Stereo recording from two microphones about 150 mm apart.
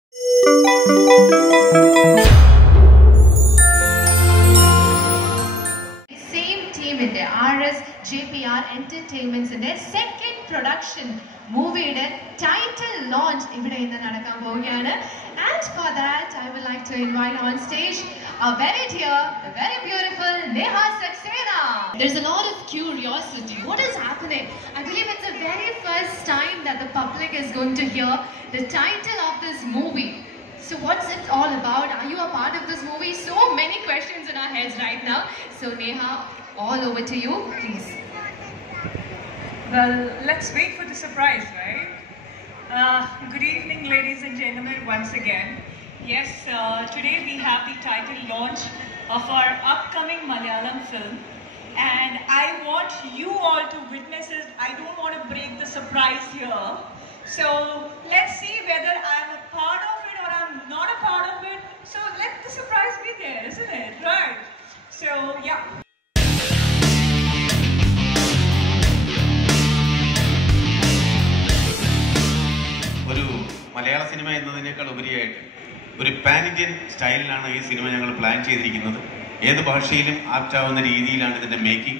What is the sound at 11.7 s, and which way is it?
A woman's voice, 55° right (ahead or behind).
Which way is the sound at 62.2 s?
40° right (ahead or behind).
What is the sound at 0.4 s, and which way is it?
Music, centre (ahead or behind).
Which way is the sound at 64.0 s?
40° right (ahead or behind).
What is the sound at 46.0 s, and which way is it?
A woman's voice, 50° right (ahead or behind).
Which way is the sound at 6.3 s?
65° right (ahead or behind).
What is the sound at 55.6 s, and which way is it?
Speech, 40° right (ahead or behind).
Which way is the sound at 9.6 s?
60° right (ahead or behind).